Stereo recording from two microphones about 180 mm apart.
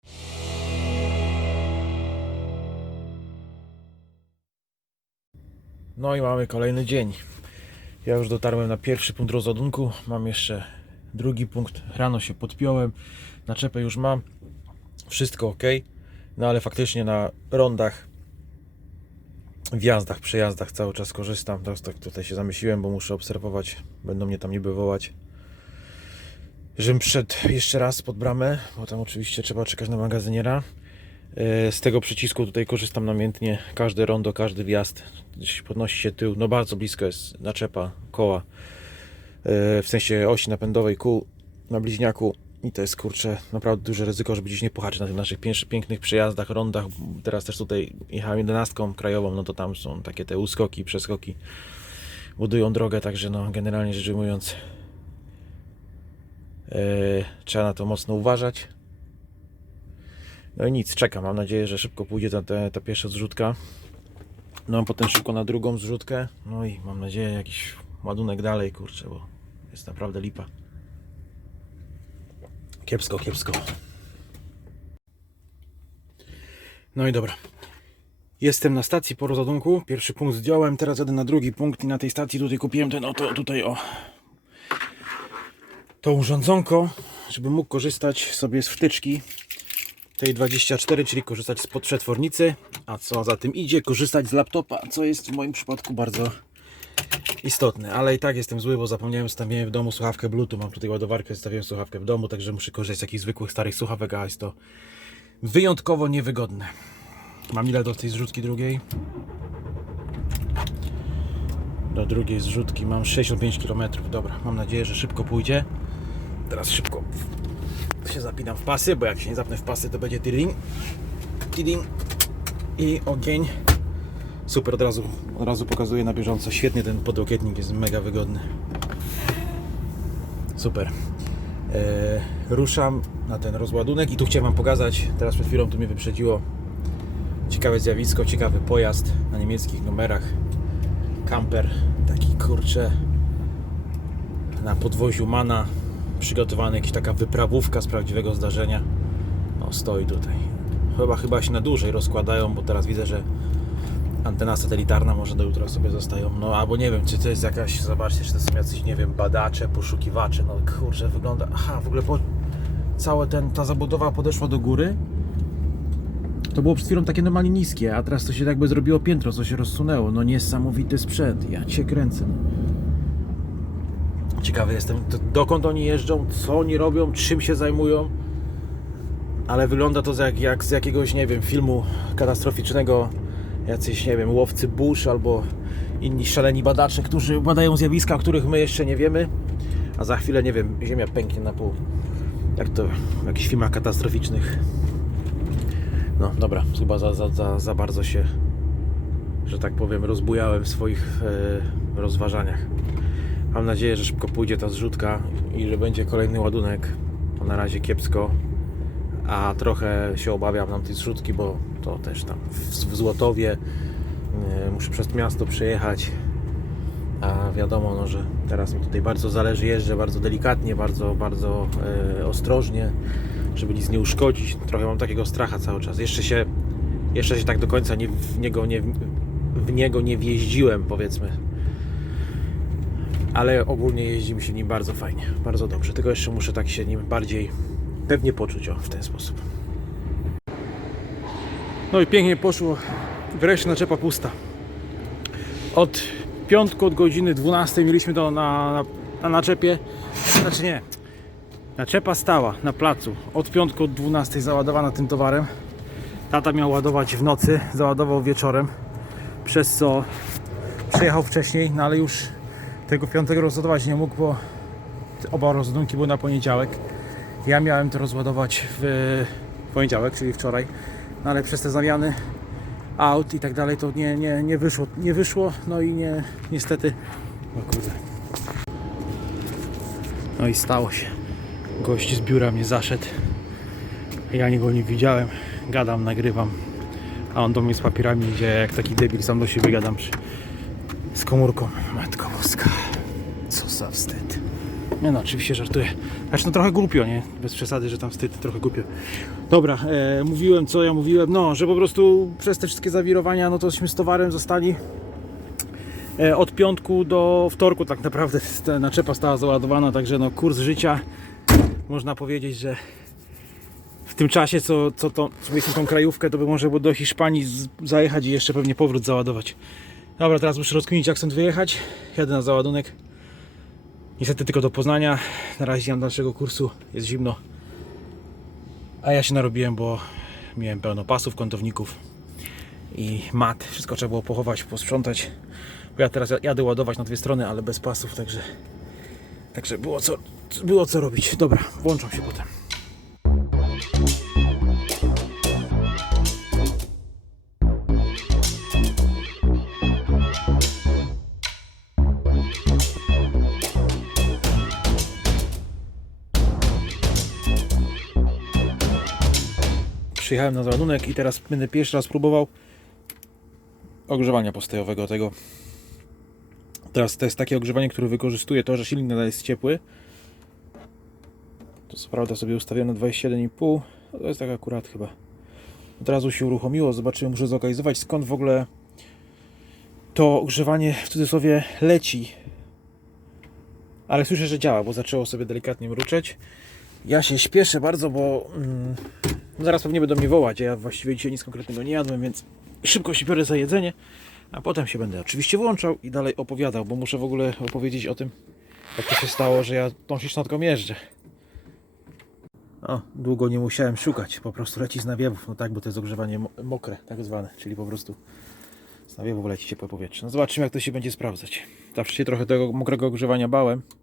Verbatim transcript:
No i mamy kolejny dzień. Ja już dotarłem na pierwszy punkt rozładunku. Mam jeszcze drugi punkt. Rano się podpiąłem. Naczepę już mam. Wszystko ok. No ale faktycznie na rondach, wjazdach, przejazdach cały czas korzystam. Teraz tak tutaj się zamyśliłem, bo muszę obserwować. Będą mnie tam niby wołać, żebym wszedł jeszcze raz pod bramę, bo tam oczywiście trzeba czekać na magazyniera. Z tego przycisku tutaj korzystam namiętnie. Każde rondo, każdy wjazd. Gdzieś podnosi się tył. No bardzo blisko jest naczepa koła. W sensie osi napędowej kół na bliźniaku. I to jest, kurczę, naprawdę duże ryzyko, żeby gdzieś nie pohaczyć na tych naszych pięknych przejazdach, rondach. Teraz też tutaj jechałem jedenastką krajową, no to tam są takie te uskoki, przeskoki. Budują drogę, także no generalnie rzecz ujmując yy, trzeba na to mocno uważać. No i nic, czekam. Mam nadzieję, że szybko pójdzie ta, ta, ta pierwsza zrzutka. No a potem szybko na drugą zrzutkę. No i mam nadzieję jakiś ładunek dalej, kurczę, bo jest naprawdę lipa. Kiepsko, kiepsko. No i dobra. Jestem na stacji po rozładunku. Pierwszy punkt zdjąłem, teraz jadę na drugi punkt i na tej stacji tutaj kupiłem ten oto tutaj o to urządzonko, żeby mógł korzystać sobie z wtyczki tej dwadzieścia cztery, czyli korzystać z podprzetwornicy, a co za tym idzie, korzystać z laptopa, co jest w moim przypadku bardzo istotne, ale i tak jestem zły, bo zapomniałem, stawiłem w domu słuchawkę Bluetooth, mam tutaj ładowarkę, stawiłem słuchawkę w domu, także muszę korzystać z takich zwykłych starych słuchawek, a jest to wyjątkowo niewygodne. Mam ile do tej zrzutki drugiej? Do drugiej zrzutki mam sześćdziesiąt pięć kilometrów, dobra, mam nadzieję, że szybko pójdzie. Teraz szybko się zapinam w pasy, bo jak się nie zapnę w pasy, to będzie tiding, tiding i ogień. Super, od razu, od razu pokazuję na bieżąco. Świetnie, ten podłokietnik jest mega wygodny. Super. Eee, ruszam na ten rozładunek i tu chciałem wam pokazać, teraz przed chwilą tu mnie wyprzedziło ciekawe zjawisko, ciekawy pojazd na niemieckich numerach. Camper, taki kurczę na podwoziu Mana, przygotowany, jakaś taka wyprawówka z prawdziwego zdarzenia. No, stoi tutaj. Chyba, chyba się na dłużej rozkładają, bo teraz widzę, że antena satelitarna może do jutra sobie zostają. No albo nie wiem, czy to jest jakaś, zobaczcie, czy to są jacyś, nie wiem, badacze, poszukiwacze. No kurczę, wygląda. Aha, w ogóle po... cała ten, ta zabudowa podeszła do góry. To było przed chwilą takie normalnie niskie, a teraz to się jakby zrobiło piętro, co się rozsunęło. No niesamowity sprzęt, ja cię kręcę. Ciekawy jestem, dokąd oni jeżdżą, co oni robią, czym się zajmują. Ale wygląda to jak, jak z jakiegoś, nie wiem, filmu katastroficznego. Jacyś, nie wiem, łowcy burz albo inni szaleni badacze, którzy badają zjawiska, o których my jeszcze nie wiemy. A za chwilę, nie wiem, Ziemia pęknie na pół. Jak to w jakichś filmach katastroficznych. No dobra, chyba za, za, za, za bardzo się, że tak powiem, rozbujałem w swoich e, rozważaniach. Mam nadzieję, że szybko pójdzie ta zrzutka i że będzie kolejny ładunek. To na razie kiepsko, a trochę się obawiam na tej zrzutki, bo to też tam w Złotowie, muszę przez miasto przejechać, a wiadomo, no, że teraz mi tutaj bardzo zależy, jeżdżę bardzo delikatnie, bardzo, bardzo e, ostrożnie, żeby nic nie uszkodzić. Trochę mam takiego stracha cały czas. Jeszcze się, jeszcze się tak do końca nie, w, niego, nie, w niego nie wjeździłem, powiedzmy. Ale ogólnie jeździ mi się nim bardzo fajnie, bardzo dobrze. Tylko jeszcze muszę tak się nim bardziej pewnie poczuć, o, w ten sposób. No i pięknie poszło. Wreszcie naczepa pusta. Od piątku, od godziny dwunastej mieliśmy to na, na, na naczepie. Znaczy nie, naczepa stała na placu. Od piątku, od dwunastej załadowana tym towarem. Tata miał ładować w nocy, załadował wieczorem. Przez co przyjechał wcześniej, no ale już tego piątego rozładować nie mógł, bo oba rozładunki były na poniedziałek. Ja miałem to rozładować w poniedziałek, czyli wczoraj. No ale przez te zamiany aut i tak dalej to nie, nie, nie wyszło, nie wyszło, no i nie, niestety, o kurde. No i stało się. Gość z biura mnie zaszedł, ja go nie widziałem, gadam, nagrywam, a on do mnie z papierami idzie jak taki debil, sam do siebie gadam przy... z komórką. Matko boska, co za wstyd. Nie no, oczywiście żartuję. Znaczy no trochę głupio, nie? Bez przesady, że tam wstyd, trochę głupio. Dobra, e, mówiłem co ja mówiłem, no, że po prostu przez te wszystkie zawirowania, no tośmy z towarem zostali e, od piątku do wtorku tak naprawdę ta naczepa stała załadowana, także no kurs życia, można powiedzieć, że w tym czasie, co, co to, co tą krajówkę, to by może było do Hiszpanii z, zajechać i jeszcze pewnie powrót załadować. Dobra, teraz muszę rozkminić, jak stąd wyjechać. Jadę na załadunek. Niestety tylko do Poznania. Na razie nie mam dalszego kursu. Jest zimno. A ja się narobiłem, bo miałem pełno pasów, kątowników i mat. Wszystko trzeba było pochować, posprzątać. Bo ja teraz jadę ładować na dwie strony, ale bez pasów, także, także było co, było co robić. Dobra, włączam się potem. Przyjechałem na załadunek i teraz będę pierwszy raz próbował ogrzewania postojowego tego. Teraz to jest takie ogrzewanie, które wykorzystuje to, że silnik nadal jest ciepły. To co prawda sobie ustawiłem na dwadzieścia jeden i pół. No to jest tak akurat chyba. Od razu się uruchomiło. Zobaczyłem, muszę zlokalizować, skąd w ogóle to ogrzewanie w cudzysłowie leci. Ale słyszę, że działa, bo zaczęło sobie delikatnie mruczeć. Ja się śpieszę bardzo, bo mm, zaraz pewnie będą mnie wołać, a ja właściwie dzisiaj nic konkretnego nie jadłem, więc szybko się biorę za jedzenie, a potem się będę oczywiście włączał i dalej opowiadał, bo muszę w ogóle opowiedzieć o tym, jak to się stało, że ja tą ślicznotką jeżdżę. O, długo nie musiałem szukać, po prostu leci z nawiewów, no tak, bo to jest ogrzewanie mokre, tak zwane, czyli po prostu z nawiewów leci ciepłe powietrze. No zobaczymy, jak to się będzie sprawdzać. Zawsze się trochę tego mokrego ogrzewania bałem,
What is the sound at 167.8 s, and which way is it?
Speech, 5° left (ahead or behind).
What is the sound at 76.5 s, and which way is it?
Gasp, 15° right (ahead or behind).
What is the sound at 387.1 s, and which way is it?
Speech, 30° left (ahead or behind).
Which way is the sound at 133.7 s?
40° right (ahead or behind).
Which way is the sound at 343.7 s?
Centre (ahead or behind).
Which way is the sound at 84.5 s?
Centre (ahead or behind).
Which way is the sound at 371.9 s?
5° left (ahead or behind).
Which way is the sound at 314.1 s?
5° left (ahead or behind).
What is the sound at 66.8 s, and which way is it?
Speech, 5° left (ahead or behind).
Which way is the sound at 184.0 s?
5° left (ahead or behind).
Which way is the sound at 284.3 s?
Centre (ahead or behind).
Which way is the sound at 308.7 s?
30° left (ahead or behind).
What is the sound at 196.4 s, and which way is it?
Speech, 30° left (ahead or behind).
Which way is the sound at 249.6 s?
25° left (ahead or behind).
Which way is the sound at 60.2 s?
15° right (ahead or behind).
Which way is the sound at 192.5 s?
5° left (ahead or behind).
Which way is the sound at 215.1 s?
15° right (ahead or behind).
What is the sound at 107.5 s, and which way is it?
Speech, 30° right (ahead or behind).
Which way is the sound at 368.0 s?
10° right (ahead or behind).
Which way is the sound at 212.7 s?
20° left (ahead or behind).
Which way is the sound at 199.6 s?
5° right (ahead or behind).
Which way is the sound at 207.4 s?
10° left (ahead or behind).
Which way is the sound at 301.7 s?
5° left (ahead or behind).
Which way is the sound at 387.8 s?
15° left (ahead or behind).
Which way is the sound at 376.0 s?
5° right (ahead or behind).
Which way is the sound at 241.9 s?
Centre (ahead or behind).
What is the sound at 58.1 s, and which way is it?
Speech, 20° right (ahead or behind).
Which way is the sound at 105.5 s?
20° right (ahead or behind).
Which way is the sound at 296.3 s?
15° left (ahead or behind).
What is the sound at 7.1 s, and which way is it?
Speech, 10° right (ahead or behind).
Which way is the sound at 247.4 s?
25° left (ahead or behind).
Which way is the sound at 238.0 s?
15° right (ahead or behind).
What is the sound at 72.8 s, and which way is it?
Speech, 35° right (ahead or behind).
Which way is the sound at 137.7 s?
25° right (ahead or behind).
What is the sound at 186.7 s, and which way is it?
Speech, 25° left (ahead or behind).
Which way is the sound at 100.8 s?
40° right (ahead or behind).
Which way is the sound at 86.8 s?
25° right (ahead or behind).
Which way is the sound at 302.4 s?
30° left (ahead or behind).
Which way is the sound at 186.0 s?
10° left (ahead or behind).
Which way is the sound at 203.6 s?
5° left (ahead or behind).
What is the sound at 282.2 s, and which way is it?
Speech, centre (ahead or behind).